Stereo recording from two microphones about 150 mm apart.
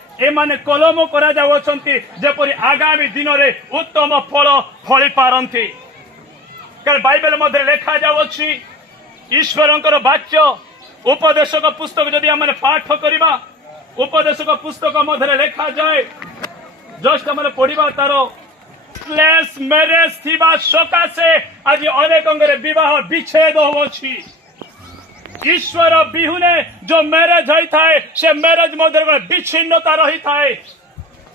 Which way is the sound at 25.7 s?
20° right (ahead or behind).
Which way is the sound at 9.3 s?
25° right (ahead or behind).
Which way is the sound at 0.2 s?
15° right (ahead or behind).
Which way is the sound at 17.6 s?
25° right (ahead or behind).